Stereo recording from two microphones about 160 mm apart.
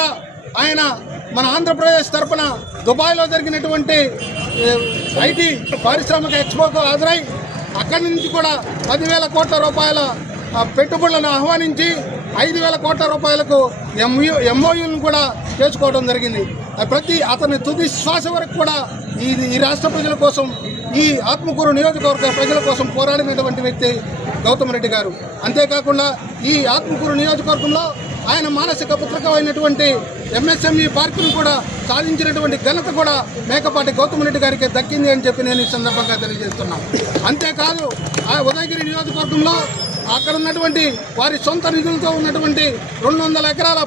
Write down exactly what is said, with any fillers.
ఆయన మన ఆంధ్రప్రదేశ్ తరఫున దుబాయ్లో జరిగినటువంటి ఐటీ పారిశ్రామిక ఎక్స్పోకు హాజరై అక్కడి నుంచి కూడా పదివేల కోట్ల రూపాయల పెట్టుబడులను ఆహ్వానించి ఐదు వేల కోట్ల రూపాయలకు ఎంయూ ఎంఓయూలను కూడా చేసుకోవడం జరిగింది. ప్రతి అతని తుది శ్వాస వరకు కూడా ఈ ఈ రాష్ట్ర ప్రజల కోసం, ఈ ఆత్మకూరు నియోజకవర్గ ప్రజల కోసం పోరాడినటువంటి వ్యక్తి గౌతమ్ రెడ్డి గారు. అంతేకాకుండా ఈ ఆత్మకూరు నియోజకవర్గంలో ఆయన మానసిక పుత్రికమైనటువంటి ఎంఎస్ఎంఈ పార్కును కూడా సాధించినటువంటి ఘనత కూడా మేకపాటి గౌతమ్ రెడ్డి గారికి దక్కింది అని చెప్పి నేను ఈ సందర్భంగా తెలియజేస్తున్నాను. అంతేకాదు ఆ ఉదయగిరి నియోజకవర్గంలో అక్కడ ఉన్నటువంటి వారి సొంత నిధులతో ఉన్నటువంటి రెండు వందల ఎకరాల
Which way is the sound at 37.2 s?
10° left (ahead or behind).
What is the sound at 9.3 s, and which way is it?
A man's voice, 5° left (ahead or behind).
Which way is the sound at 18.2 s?
10° left (ahead or behind).